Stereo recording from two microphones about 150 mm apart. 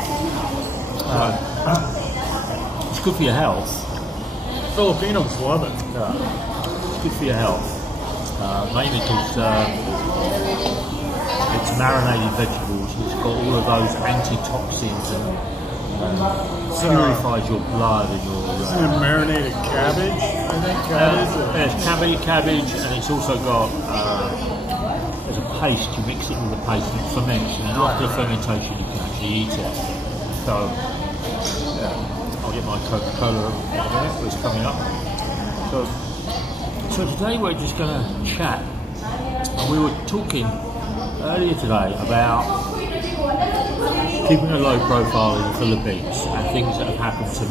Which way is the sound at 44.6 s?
5° right (ahead or behind).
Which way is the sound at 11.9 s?
20° right (ahead or behind).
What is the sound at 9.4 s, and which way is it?
Speech, 10° right (ahead or behind).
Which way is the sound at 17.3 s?
15° right (ahead or behind).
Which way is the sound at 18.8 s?
10° left (ahead or behind).